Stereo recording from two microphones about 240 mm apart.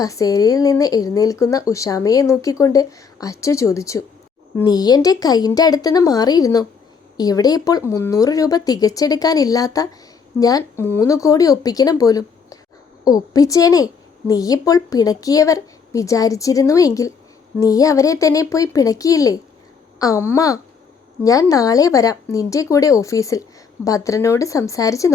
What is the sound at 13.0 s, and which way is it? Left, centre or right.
A woman's voice, centre.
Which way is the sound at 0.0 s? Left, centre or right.
Centre.